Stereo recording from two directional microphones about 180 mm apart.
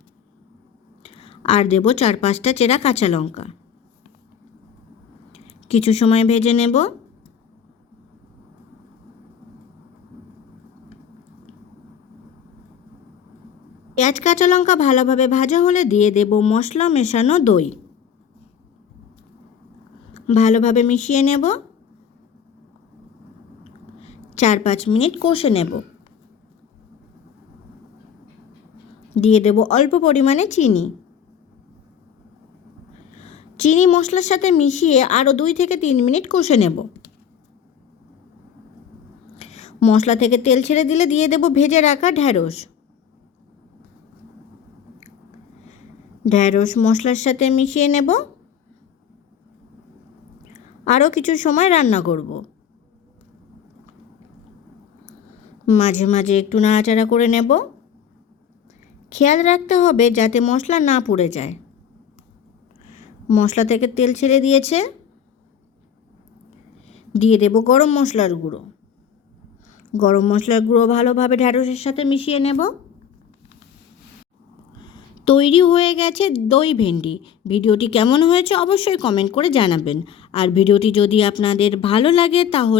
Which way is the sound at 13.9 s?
40° left (ahead or behind).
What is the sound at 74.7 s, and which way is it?
A woman's voice, 25° left (ahead or behind).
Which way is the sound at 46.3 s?
45° left (ahead or behind).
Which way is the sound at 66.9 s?
35° left (ahead or behind).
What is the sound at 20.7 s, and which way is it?
A woman's voice, 40° left (ahead or behind).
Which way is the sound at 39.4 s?
40° left (ahead or behind).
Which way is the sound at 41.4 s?
40° left (ahead or behind).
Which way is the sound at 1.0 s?
30° left (ahead or behind).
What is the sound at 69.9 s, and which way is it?
Speech, 45° left (ahead or behind).